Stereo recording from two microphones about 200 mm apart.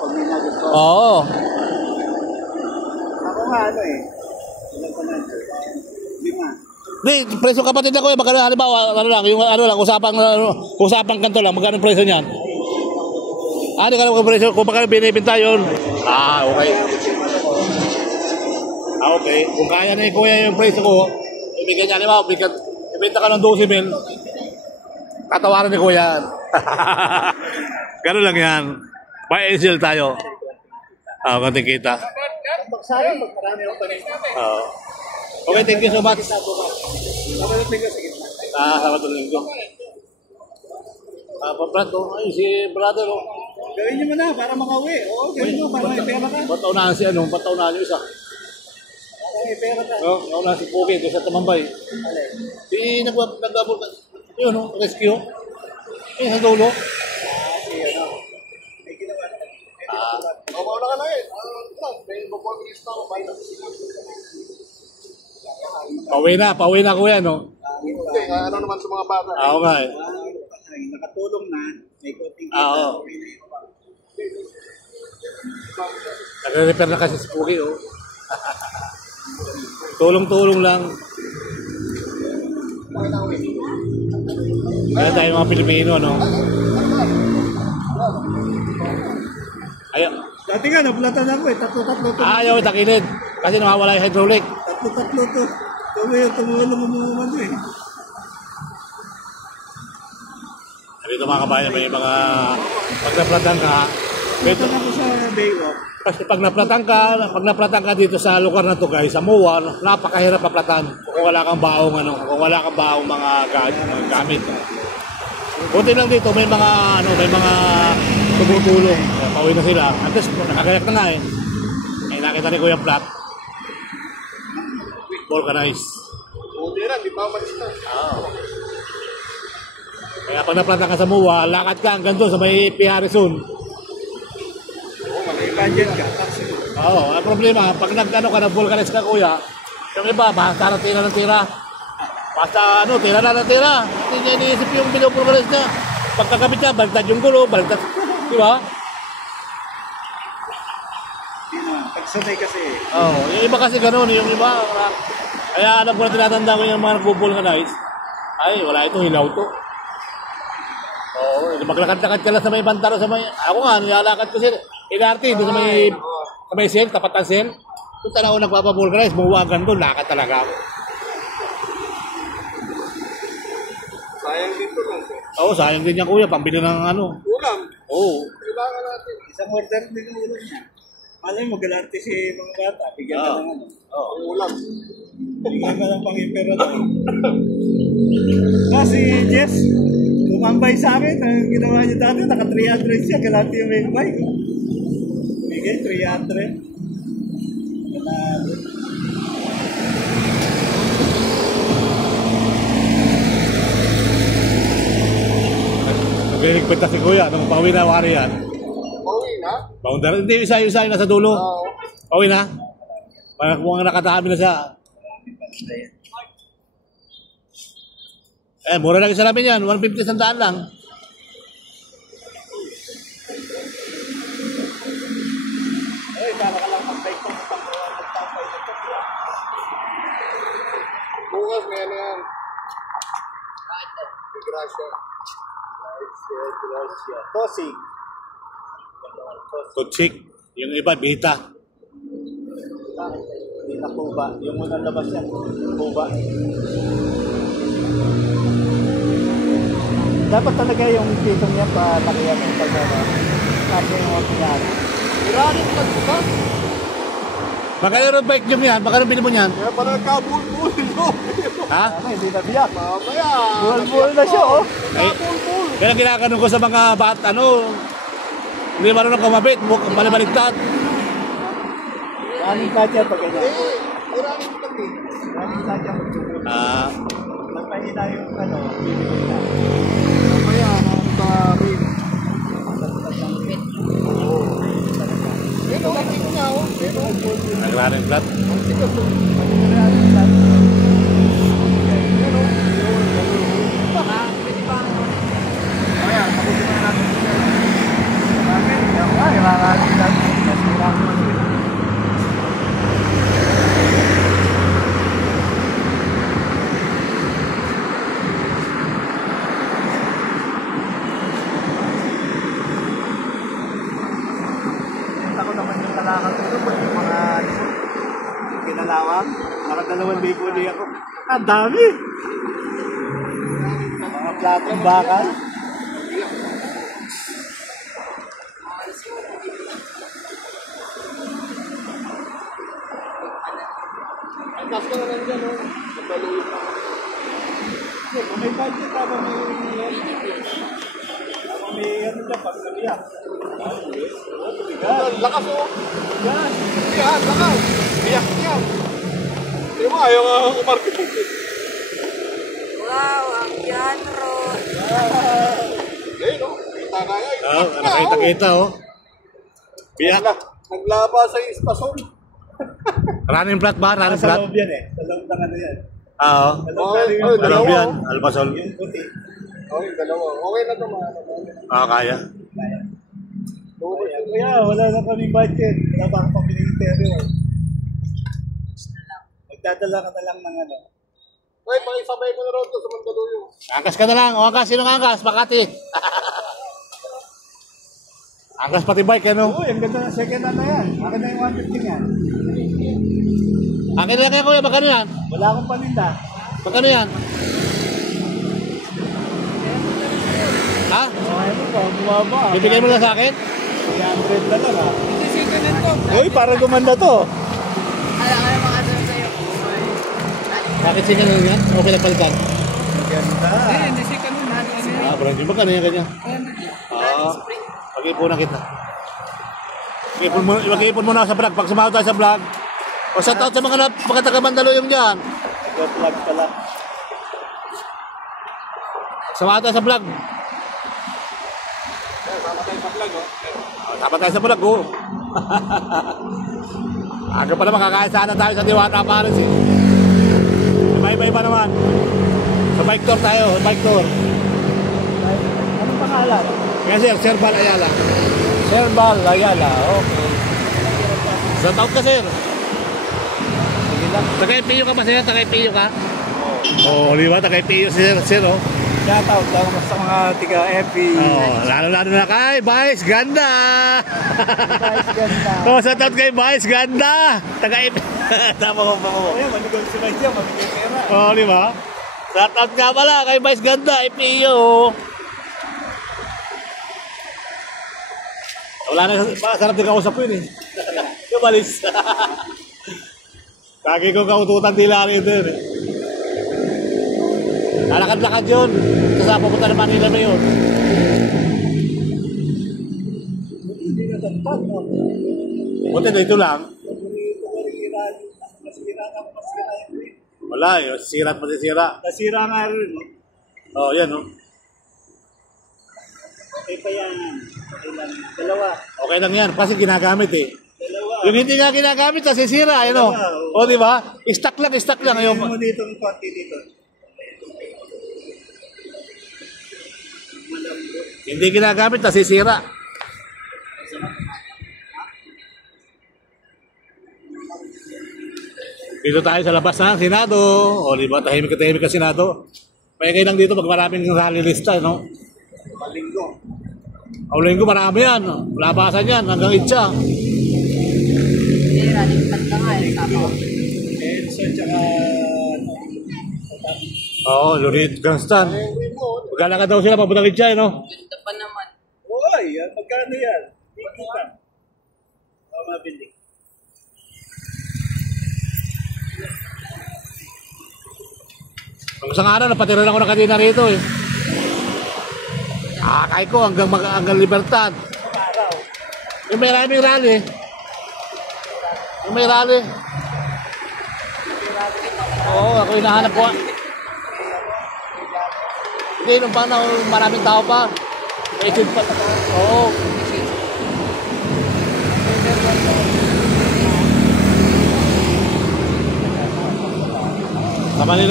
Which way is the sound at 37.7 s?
55° left (ahead or behind).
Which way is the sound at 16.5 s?
25° left (ahead or behind).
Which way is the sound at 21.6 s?
25° left (ahead or behind).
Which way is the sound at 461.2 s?
50° left (ahead or behind).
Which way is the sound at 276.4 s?
30° left (ahead or behind).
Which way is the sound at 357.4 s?
30° left (ahead or behind).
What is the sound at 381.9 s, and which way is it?
Speech, 5° left (ahead or behind).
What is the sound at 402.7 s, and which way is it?
Speech, 35° left (ahead or behind).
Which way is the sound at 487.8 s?
30° left (ahead or behind).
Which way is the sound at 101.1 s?
25° left (ahead or behind).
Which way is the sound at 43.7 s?
55° left (ahead or behind).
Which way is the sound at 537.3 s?
30° left (ahead or behind).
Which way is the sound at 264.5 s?
25° left (ahead or behind).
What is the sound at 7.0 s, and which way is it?
A man's voice, 15° left (ahead or behind).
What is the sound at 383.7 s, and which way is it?
A man's voice, 35° left (ahead or behind).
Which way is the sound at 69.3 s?
30° left (ahead or behind).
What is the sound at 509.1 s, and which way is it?
Speech, 25° left (ahead or behind).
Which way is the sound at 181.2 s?
60° left (ahead or behind).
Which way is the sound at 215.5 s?
45° left (ahead or behind).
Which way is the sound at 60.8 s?
5° left (ahead or behind).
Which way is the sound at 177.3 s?
10° left (ahead or behind).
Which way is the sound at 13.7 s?
25° left (ahead or behind).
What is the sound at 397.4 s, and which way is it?
Vehicle, 55° right (ahead or behind).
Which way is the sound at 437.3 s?
25° left (ahead or behind).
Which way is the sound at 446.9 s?
40° left (ahead or behind).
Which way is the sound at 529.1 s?
30° left (ahead or behind).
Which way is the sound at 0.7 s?
30° left (ahead or behind).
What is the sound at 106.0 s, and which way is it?
Speech, 30° left (ahead or behind).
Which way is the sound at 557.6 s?
55° right (ahead or behind).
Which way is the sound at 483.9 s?
35° left (ahead or behind).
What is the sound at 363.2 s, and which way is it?
A man's voice, 30° left (ahead or behind).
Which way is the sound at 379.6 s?
40° right (ahead or behind).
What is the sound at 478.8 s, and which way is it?
Speech, 25° left (ahead or behind).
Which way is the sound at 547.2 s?
25° left (ahead or behind).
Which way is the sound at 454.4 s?
55° left (ahead or behind).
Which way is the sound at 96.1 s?
60° left (ahead or behind).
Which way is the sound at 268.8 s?
30° left (ahead or behind).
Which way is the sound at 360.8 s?
15° right (ahead or behind).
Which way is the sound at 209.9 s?
30° left (ahead or behind).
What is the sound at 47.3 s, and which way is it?
Speech, 30° left (ahead or behind).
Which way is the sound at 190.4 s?
55° left (ahead or behind).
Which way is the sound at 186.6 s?
10° left (ahead or behind).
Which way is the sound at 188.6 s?
60° left (ahead or behind).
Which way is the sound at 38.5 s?
30° left (ahead or behind).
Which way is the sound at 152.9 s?
25° left (ahead or behind).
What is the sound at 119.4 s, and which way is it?
A man's voice, 30° left (ahead or behind).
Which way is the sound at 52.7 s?
30° left (ahead or behind).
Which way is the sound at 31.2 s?
5° right (ahead or behind).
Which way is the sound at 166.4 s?
30° left (ahead or behind).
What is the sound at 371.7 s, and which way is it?
A man's voice, 30° left (ahead or behind).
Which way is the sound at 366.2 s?
30° left (ahead or behind).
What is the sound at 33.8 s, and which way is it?
Speech, 30° right (ahead or behind).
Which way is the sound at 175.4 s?
30° left (ahead or behind).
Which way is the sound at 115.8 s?
35° left (ahead or behind).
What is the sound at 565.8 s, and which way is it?
Speech, 20° left (ahead or behind).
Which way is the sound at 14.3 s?
10° left (ahead or behind).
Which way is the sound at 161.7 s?
25° left (ahead or behind).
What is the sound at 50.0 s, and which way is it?
A man's voice, 30° left (ahead or behind).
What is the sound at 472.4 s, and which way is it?
Speech, 30° left (ahead or behind).